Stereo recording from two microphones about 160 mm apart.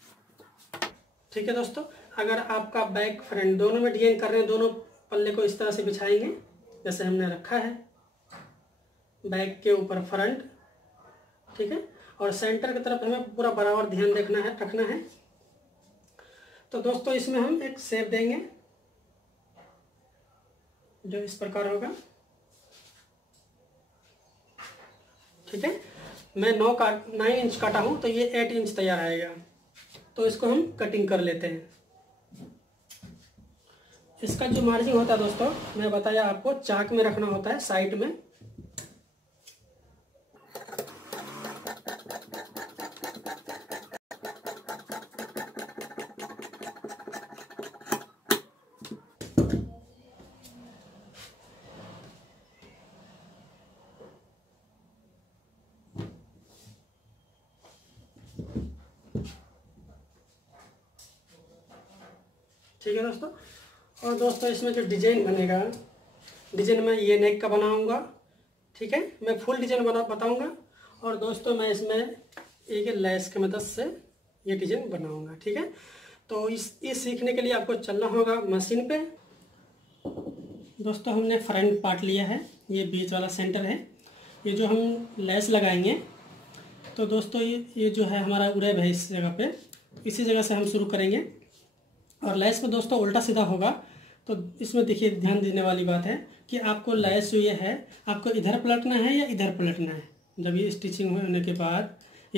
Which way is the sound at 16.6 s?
5° left (ahead or behind).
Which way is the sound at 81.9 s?
40° left (ahead or behind).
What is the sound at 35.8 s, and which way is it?
Speech, 20° right (ahead or behind).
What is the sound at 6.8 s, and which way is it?
Speech, 20° left (ahead or behind).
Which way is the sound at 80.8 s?
35° left (ahead or behind).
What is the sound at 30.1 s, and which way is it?
Speech, 25° right (ahead or behind).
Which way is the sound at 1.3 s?
Centre (ahead or behind).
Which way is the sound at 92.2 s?
40° left (ahead or behind).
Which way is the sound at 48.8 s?
20° right (ahead or behind).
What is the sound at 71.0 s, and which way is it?
A man's voice, 30° left (ahead or behind).